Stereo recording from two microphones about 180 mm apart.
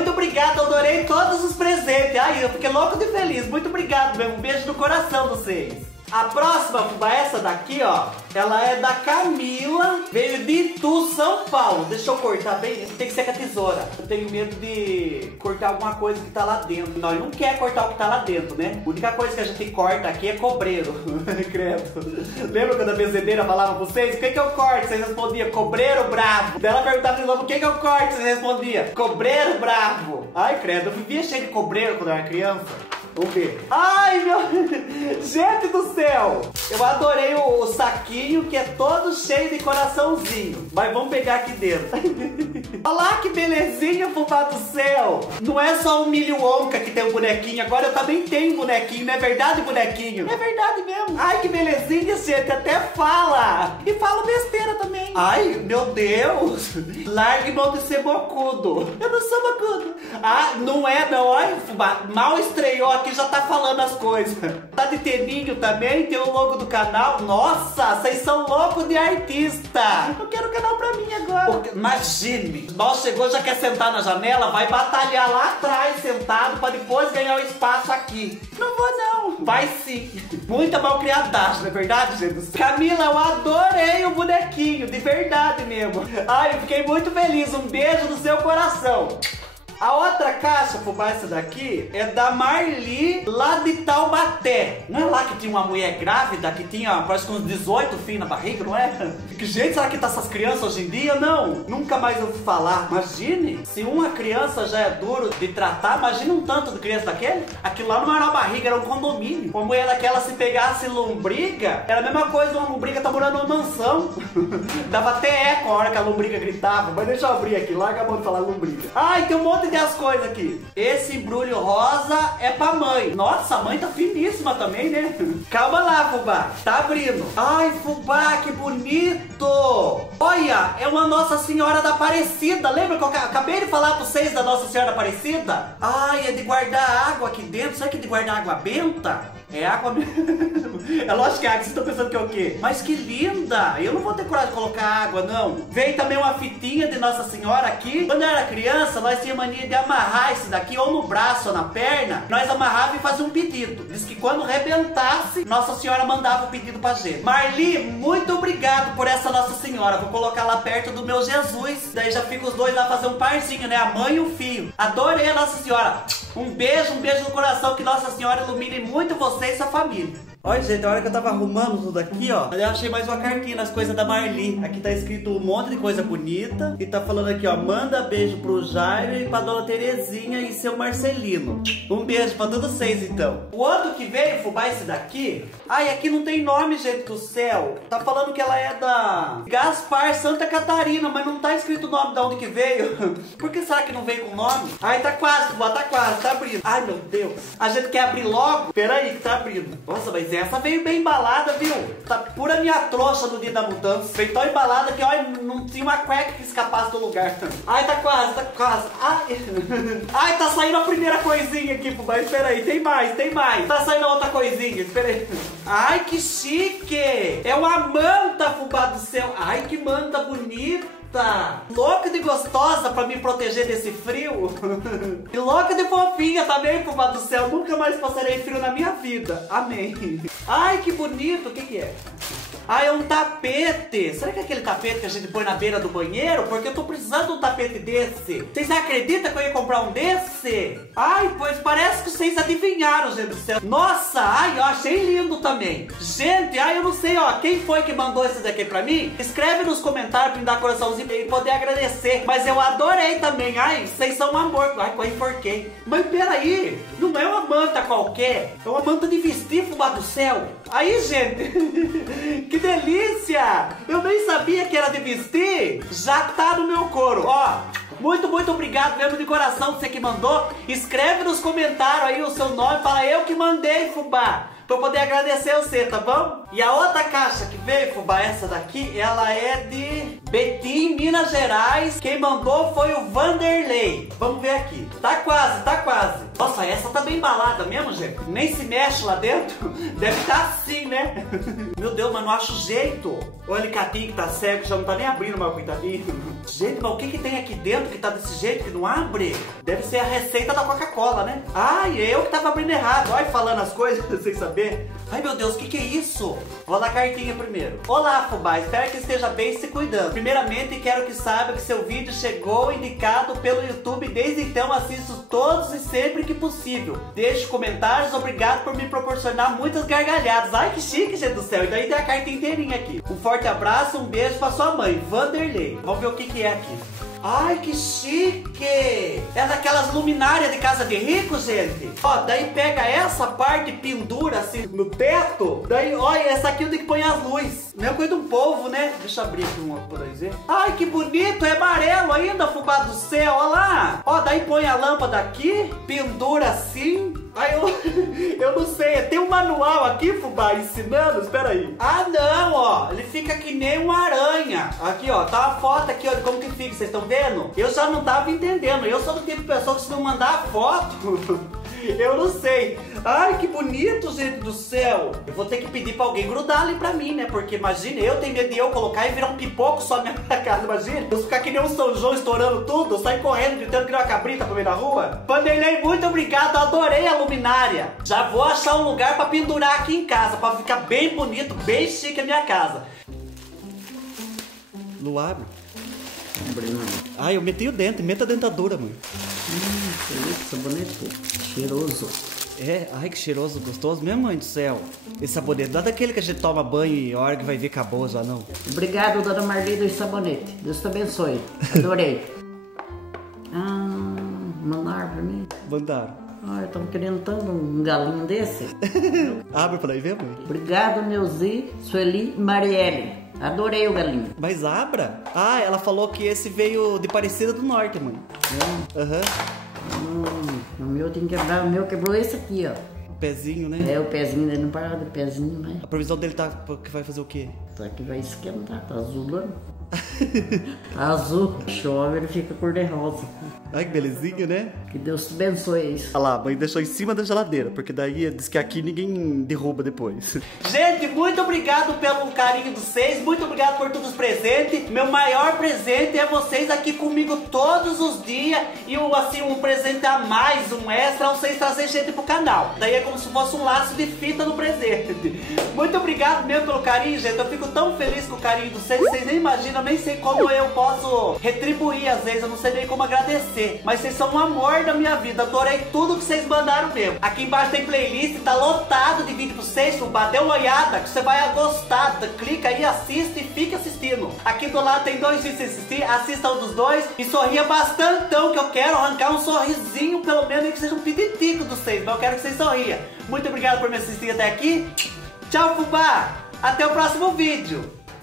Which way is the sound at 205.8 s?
5° left (ahead or behind).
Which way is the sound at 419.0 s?
50° right (ahead or behind).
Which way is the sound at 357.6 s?
5° left (ahead or behind).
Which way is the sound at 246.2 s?
Centre (ahead or behind).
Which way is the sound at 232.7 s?
Centre (ahead or behind).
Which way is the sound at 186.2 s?
Centre (ahead or behind).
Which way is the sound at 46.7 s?
Centre (ahead or behind).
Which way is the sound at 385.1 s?
50° right (ahead or behind).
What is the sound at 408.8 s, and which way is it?
Speech, 50° right (ahead or behind).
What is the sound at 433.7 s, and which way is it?
A man's voice, 55° right (ahead or behind).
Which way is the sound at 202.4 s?
5° left (ahead or behind).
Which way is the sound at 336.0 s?
Centre (ahead or behind).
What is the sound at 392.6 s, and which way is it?
Speech, 60° right (ahead or behind).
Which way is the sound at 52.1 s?
Centre (ahead or behind).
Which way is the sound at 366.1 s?
Centre (ahead or behind).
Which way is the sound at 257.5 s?
5° left (ahead or behind).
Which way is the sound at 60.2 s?
Centre (ahead or behind).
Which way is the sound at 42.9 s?
Centre (ahead or behind).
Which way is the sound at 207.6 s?
10° left (ahead or behind).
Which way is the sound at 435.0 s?
10° left (ahead or behind).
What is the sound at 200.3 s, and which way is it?
Speech, 5° left (ahead or behind).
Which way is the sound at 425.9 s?
50° right (ahead or behind).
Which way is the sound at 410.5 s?
Centre (ahead or behind).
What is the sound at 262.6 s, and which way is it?
A man's voice, 5° left (ahead or behind).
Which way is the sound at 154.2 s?
5° left (ahead or behind).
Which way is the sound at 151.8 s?
5° left (ahead or behind).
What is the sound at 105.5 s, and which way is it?
A man's voice, 5° left (ahead or behind).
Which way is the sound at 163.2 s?
Centre (ahead or behind).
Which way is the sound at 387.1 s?
40° right (ahead or behind).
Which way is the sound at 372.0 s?
Centre (ahead or behind).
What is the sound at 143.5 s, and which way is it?
A woman's voice, centre (ahead or behind).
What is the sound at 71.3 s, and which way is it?
Speech, centre (ahead or behind).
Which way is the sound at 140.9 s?
Centre (ahead or behind).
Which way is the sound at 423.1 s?
50° right (ahead or behind).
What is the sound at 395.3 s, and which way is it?
Speech, 55° right (ahead or behind).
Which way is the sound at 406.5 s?
Centre (ahead or behind).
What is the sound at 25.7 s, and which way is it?
Speech, centre (ahead or behind).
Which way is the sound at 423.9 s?
Centre (ahead or behind).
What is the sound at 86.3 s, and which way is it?
Speech, centre (ahead or behind).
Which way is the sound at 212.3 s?
5° left (ahead or behind).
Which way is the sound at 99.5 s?
Centre (ahead or behind).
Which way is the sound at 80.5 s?
Centre (ahead or behind).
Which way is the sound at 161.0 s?
Centre (ahead or behind).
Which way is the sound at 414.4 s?
45° right (ahead or behind).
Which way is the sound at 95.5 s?
5° left (ahead or behind).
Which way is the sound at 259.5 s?
5° left (ahead or behind).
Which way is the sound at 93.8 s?
Centre (ahead or behind).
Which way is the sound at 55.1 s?
Centre (ahead or behind).